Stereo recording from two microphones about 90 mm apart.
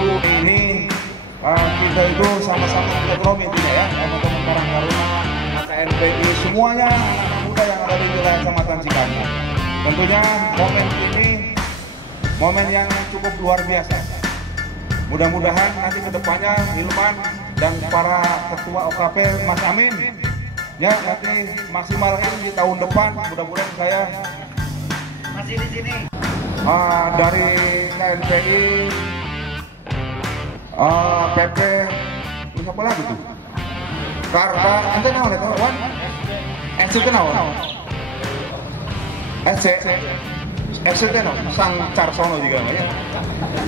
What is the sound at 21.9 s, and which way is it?
Music, 45° right (ahead or behind).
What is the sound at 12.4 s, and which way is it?
Music, 55° right (ahead or behind).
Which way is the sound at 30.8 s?
70° right (ahead or behind).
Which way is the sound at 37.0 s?
65° right (ahead or behind).